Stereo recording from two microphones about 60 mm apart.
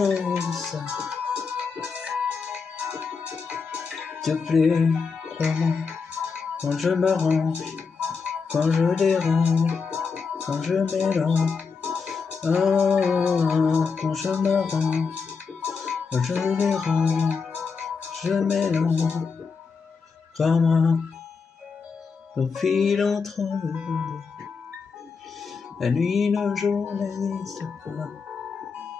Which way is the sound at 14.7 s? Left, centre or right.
Right.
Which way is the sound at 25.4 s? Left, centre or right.
Centre.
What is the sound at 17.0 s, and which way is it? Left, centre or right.
Music, right.